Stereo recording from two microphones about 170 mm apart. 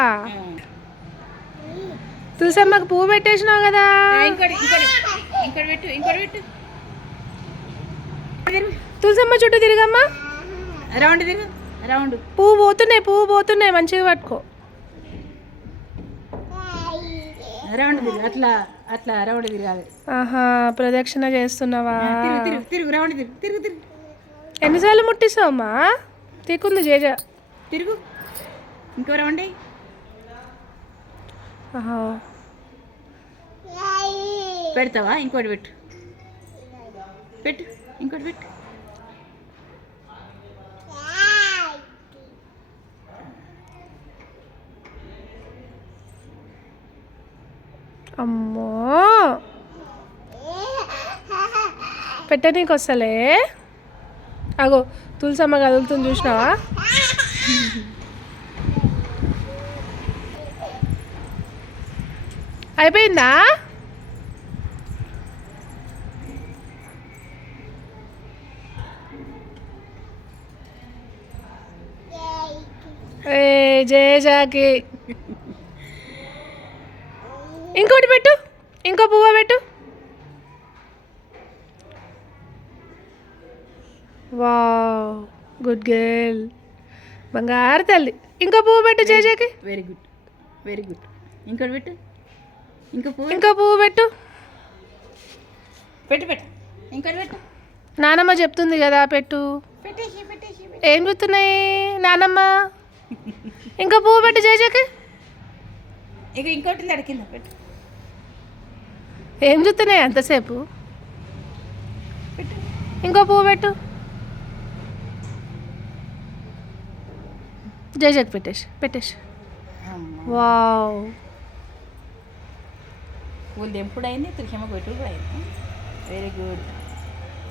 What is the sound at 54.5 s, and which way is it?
A woman's voice, 5° left (ahead or behind).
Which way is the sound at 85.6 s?
Centre (ahead or behind).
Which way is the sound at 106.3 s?
50° right (ahead or behind).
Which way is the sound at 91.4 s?
90° right.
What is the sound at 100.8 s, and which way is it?
Speech, 5° left (ahead or behind).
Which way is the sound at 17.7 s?
90° right.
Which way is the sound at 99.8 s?
55° right (ahead or behind).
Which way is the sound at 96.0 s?
45° right (ahead or behind).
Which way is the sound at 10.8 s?
90° right.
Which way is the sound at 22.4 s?
90° right.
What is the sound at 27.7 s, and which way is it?
Speech, 90° right.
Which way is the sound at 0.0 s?
Centre (ahead or behind).